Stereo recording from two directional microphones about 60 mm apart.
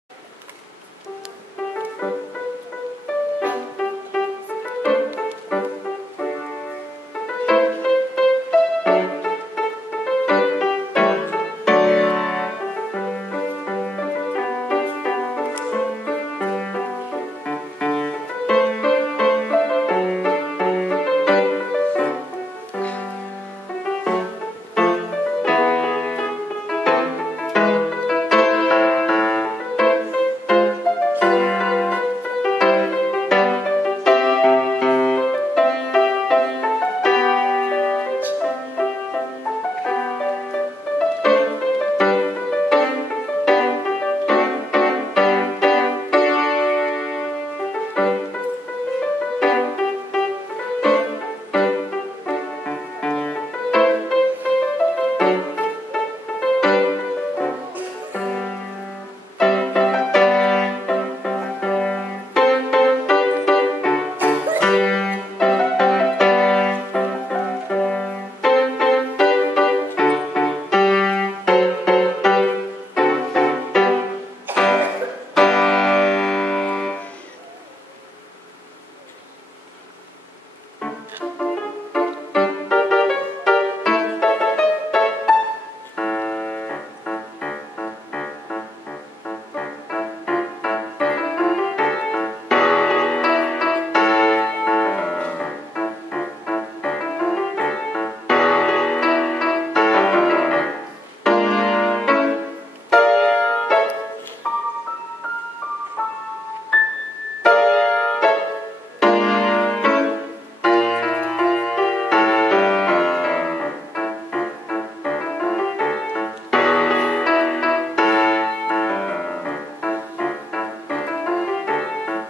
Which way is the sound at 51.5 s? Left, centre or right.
Centre.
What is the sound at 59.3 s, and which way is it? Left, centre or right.
Music, centre.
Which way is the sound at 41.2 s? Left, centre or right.
Centre.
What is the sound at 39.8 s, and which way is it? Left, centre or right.
Music, centre.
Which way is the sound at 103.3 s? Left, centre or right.
Left.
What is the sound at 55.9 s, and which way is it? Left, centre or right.
Music, centre.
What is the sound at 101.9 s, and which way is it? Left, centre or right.
Music, centre.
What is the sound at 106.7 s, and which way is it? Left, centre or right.
Music, centre.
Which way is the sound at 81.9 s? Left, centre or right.
Centre.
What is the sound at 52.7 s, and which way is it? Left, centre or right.
Music, centre.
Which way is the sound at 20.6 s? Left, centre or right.
Centre.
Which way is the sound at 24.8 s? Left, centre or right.
Centre.